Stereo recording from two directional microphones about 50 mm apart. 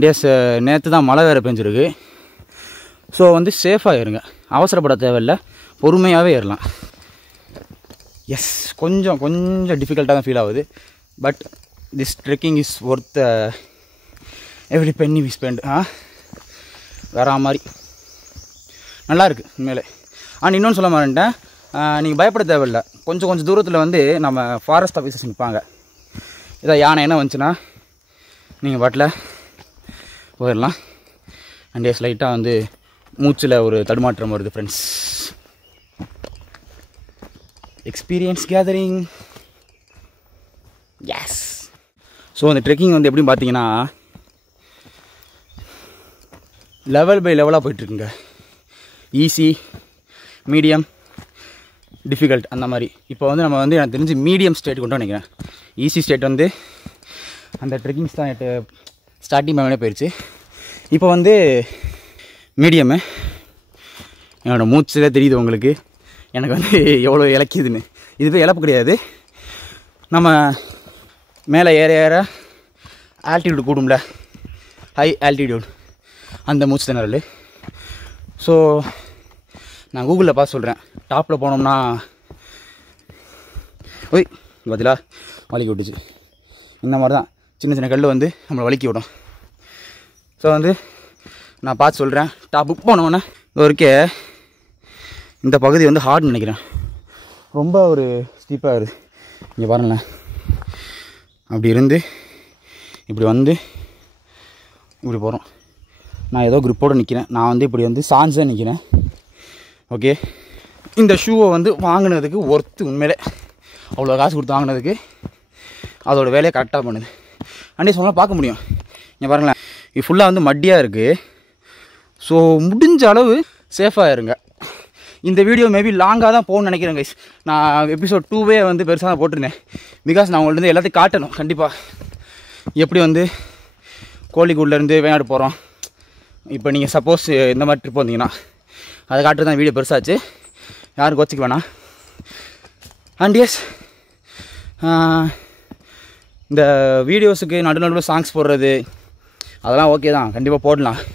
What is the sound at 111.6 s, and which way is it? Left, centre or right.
Speech, centre.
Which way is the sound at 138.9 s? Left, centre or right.
Right.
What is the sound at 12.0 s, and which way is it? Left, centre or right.
Speech, centre.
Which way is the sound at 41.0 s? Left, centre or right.
Left.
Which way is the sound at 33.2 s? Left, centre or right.
Right.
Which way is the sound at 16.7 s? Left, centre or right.
Centre.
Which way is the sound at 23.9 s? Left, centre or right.
Right.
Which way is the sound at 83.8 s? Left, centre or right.
Left.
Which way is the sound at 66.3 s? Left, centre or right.
Left.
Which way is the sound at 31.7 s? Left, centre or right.
Centre.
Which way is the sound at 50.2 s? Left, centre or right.
Centre.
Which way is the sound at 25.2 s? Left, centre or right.
Right.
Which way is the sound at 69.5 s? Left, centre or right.
Left.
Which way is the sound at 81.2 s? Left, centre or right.
Left.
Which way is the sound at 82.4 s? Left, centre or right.
Left.